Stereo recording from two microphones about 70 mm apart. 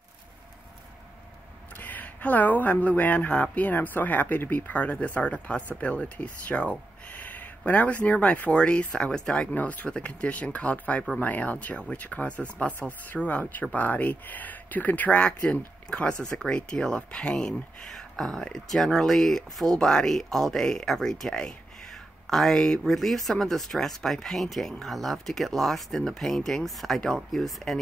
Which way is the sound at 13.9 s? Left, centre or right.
Left.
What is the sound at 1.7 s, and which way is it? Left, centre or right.
Speech, left.